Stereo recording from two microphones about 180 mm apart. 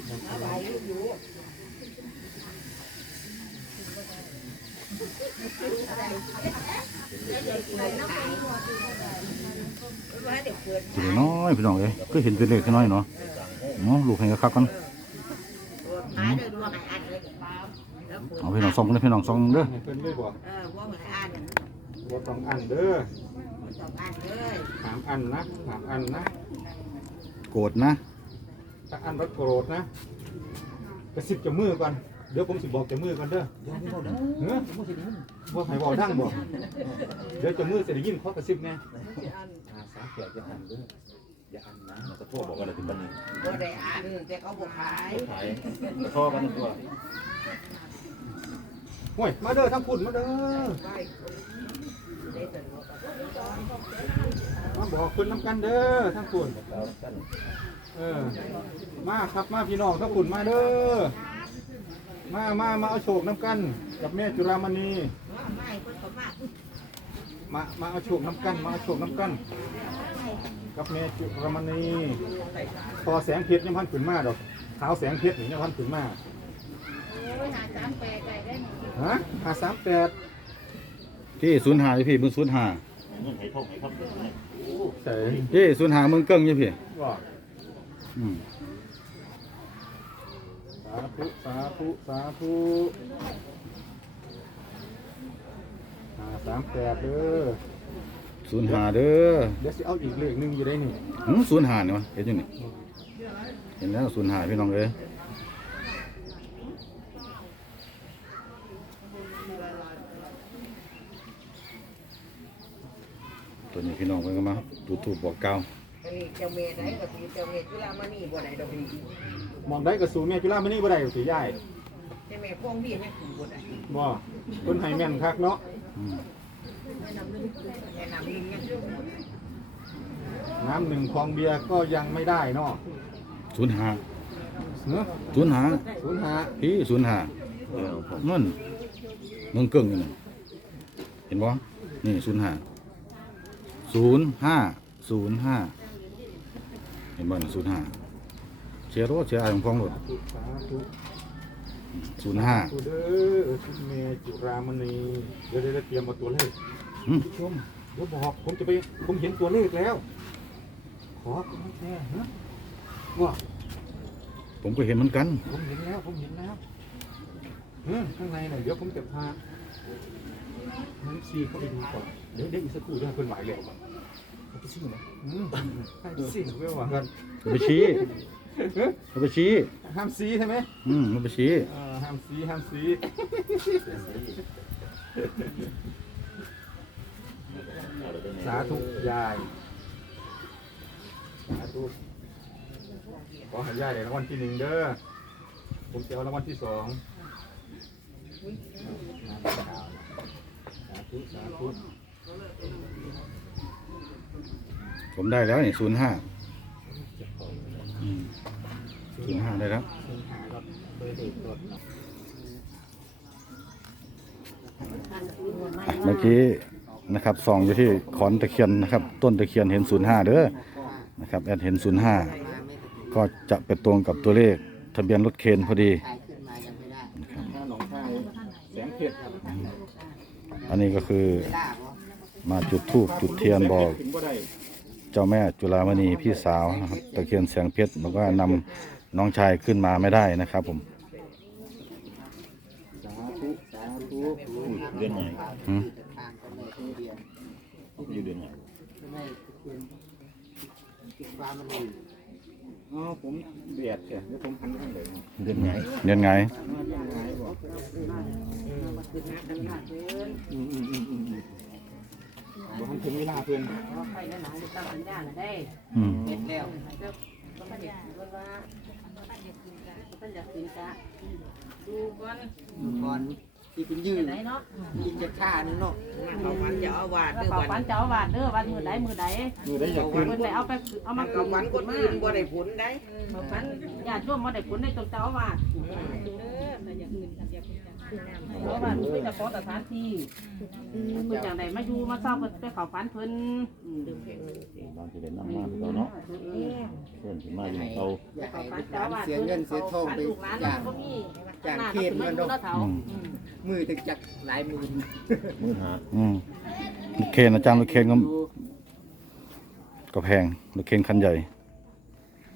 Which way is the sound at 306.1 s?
5° right (ahead or behind).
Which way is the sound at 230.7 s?
5° right (ahead or behind).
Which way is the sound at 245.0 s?
50° right (ahead or behind).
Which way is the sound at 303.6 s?
50° right (ahead or behind).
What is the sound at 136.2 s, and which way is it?
Speech, 25° left (ahead or behind).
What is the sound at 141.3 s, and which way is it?
Speech, 5° right (ahead or behind).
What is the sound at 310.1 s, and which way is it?
Speech, 5° right (ahead or behind).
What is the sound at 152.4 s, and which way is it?
Speech, centre (ahead or behind).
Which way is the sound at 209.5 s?
Centre (ahead or behind).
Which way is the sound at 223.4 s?
5° right (ahead or behind).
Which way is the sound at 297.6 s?
30° right (ahead or behind).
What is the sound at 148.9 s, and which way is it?
Speech, centre (ahead or behind).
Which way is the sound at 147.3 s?
Centre (ahead or behind).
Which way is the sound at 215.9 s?
Centre (ahead or behind).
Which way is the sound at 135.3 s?
Centre (ahead or behind).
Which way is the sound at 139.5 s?
Centre (ahead or behind).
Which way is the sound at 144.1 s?
Centre (ahead or behind).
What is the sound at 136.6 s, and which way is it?
Speech, centre (ahead or behind).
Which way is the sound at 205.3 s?
Centre (ahead or behind).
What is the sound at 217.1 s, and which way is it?
Speech, 10° right (ahead or behind).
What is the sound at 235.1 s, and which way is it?
Speech, 5° right (ahead or behind).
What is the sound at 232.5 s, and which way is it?
Speech, 5° right (ahead or behind).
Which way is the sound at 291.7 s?
5° left (ahead or behind).